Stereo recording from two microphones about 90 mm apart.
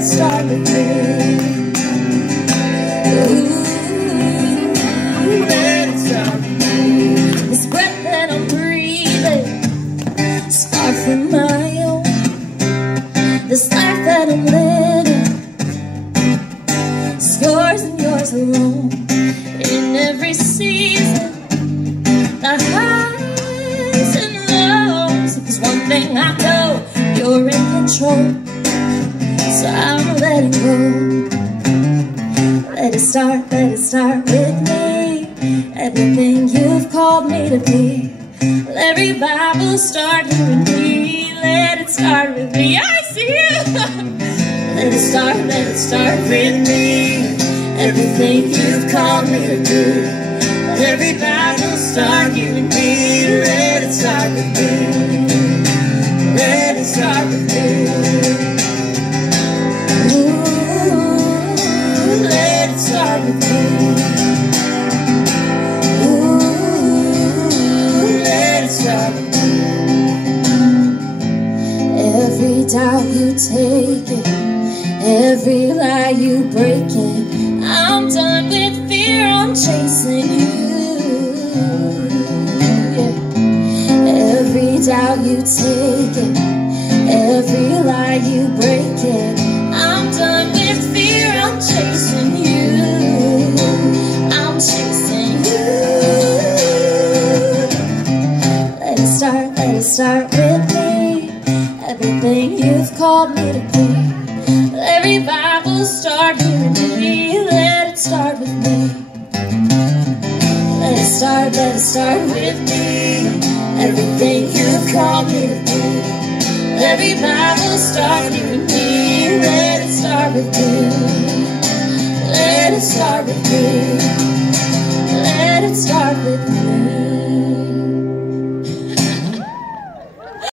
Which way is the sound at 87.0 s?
15° right (ahead or behind).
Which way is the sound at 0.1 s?
10° right (ahead or behind).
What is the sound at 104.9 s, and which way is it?
Music, 5° right (ahead or behind).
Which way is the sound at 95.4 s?
15° right (ahead or behind).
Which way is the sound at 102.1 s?
15° right (ahead or behind).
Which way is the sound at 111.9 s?
5° right (ahead or behind).